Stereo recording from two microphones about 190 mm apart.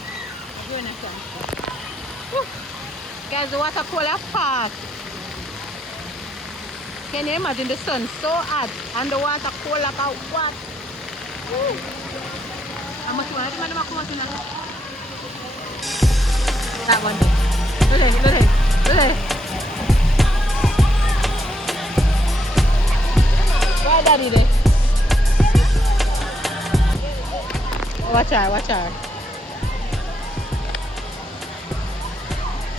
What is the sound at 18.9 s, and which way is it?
Speech, centre (ahead or behind).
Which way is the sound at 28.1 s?
15° left (ahead or behind).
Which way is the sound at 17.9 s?
20° left (ahead or behind).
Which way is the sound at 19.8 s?
Centre (ahead or behind).